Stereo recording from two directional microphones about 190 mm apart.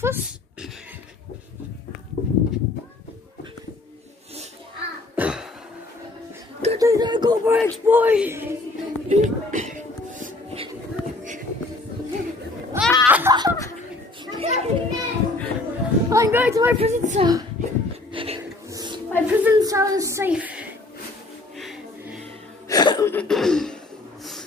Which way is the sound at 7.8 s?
10° right (ahead or behind).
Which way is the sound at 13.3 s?
20° right (ahead or behind).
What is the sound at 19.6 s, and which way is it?
Speech, 15° right (ahead or behind).